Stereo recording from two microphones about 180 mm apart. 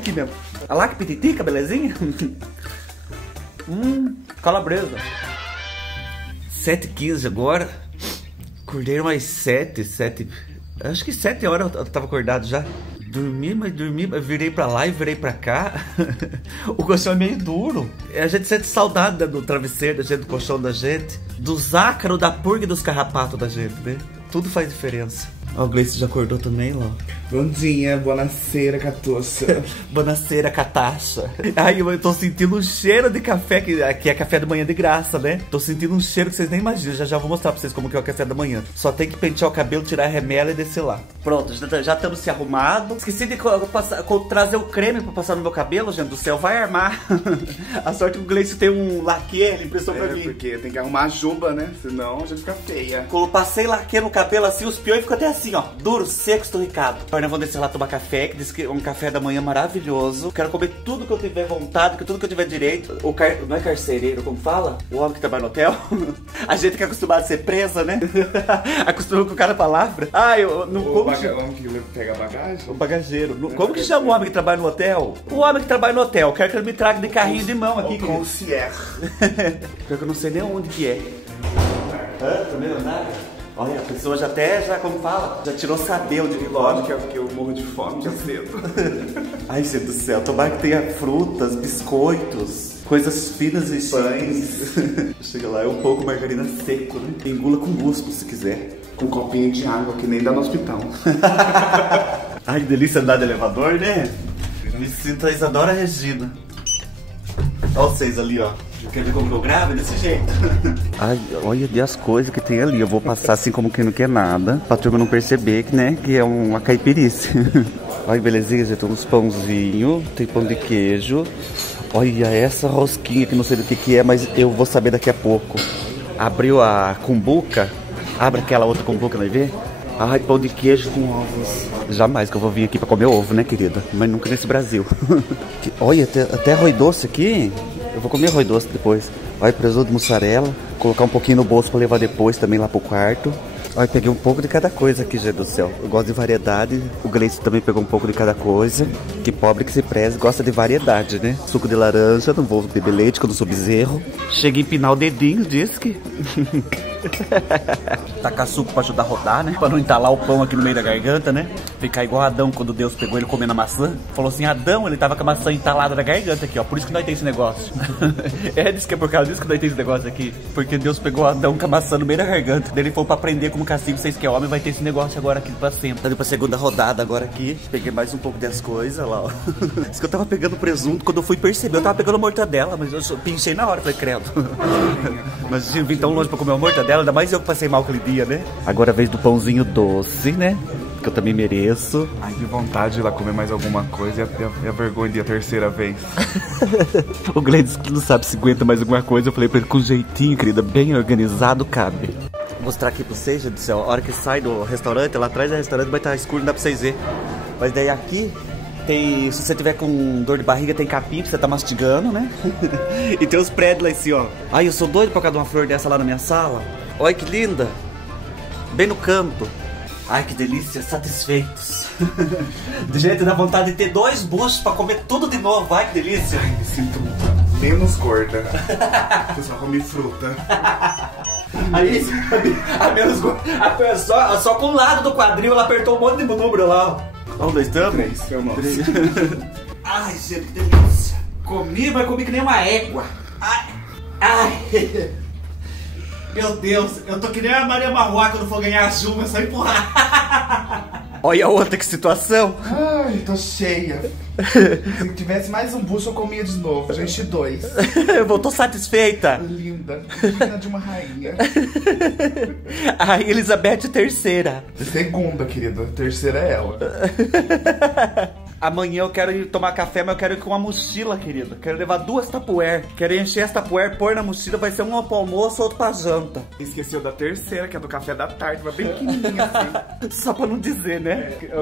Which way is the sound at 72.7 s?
10° right (ahead or behind).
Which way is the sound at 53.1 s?
20° right (ahead or behind).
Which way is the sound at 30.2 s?
15° right (ahead or behind).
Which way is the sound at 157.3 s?
5° left (ahead or behind).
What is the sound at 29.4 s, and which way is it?
Speech, 40° right (ahead or behind).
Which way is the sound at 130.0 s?
5° left (ahead or behind).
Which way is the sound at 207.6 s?
15° right (ahead or behind).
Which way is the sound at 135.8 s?
20° left (ahead or behind).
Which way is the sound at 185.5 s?
10° right (ahead or behind).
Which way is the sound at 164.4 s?
10° right (ahead or behind).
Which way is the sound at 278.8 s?
30° right (ahead or behind).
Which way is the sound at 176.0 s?
20° right (ahead or behind).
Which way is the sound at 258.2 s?
5° left (ahead or behind).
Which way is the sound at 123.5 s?
15° left (ahead or behind).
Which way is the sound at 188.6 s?
10° left (ahead or behind).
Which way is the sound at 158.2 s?
15° right (ahead or behind).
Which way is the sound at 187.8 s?
10° right (ahead or behind).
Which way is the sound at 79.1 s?
15° right (ahead or behind).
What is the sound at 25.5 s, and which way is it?
Speech, 30° right (ahead or behind).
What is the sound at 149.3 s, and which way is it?
Speech, 35° left (ahead or behind).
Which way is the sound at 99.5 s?
15° left (ahead or behind).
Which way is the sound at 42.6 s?
10° right (ahead or behind).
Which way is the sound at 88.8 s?
15° right (ahead or behind).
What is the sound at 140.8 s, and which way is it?
Speech, 25° left (ahead or behind).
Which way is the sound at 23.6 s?
5° right (ahead or behind).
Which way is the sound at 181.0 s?
15° right (ahead or behind).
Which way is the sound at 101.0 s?
20° right (ahead or behind).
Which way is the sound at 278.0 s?
5° left (ahead or behind).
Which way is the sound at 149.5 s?
20° left (ahead or behind).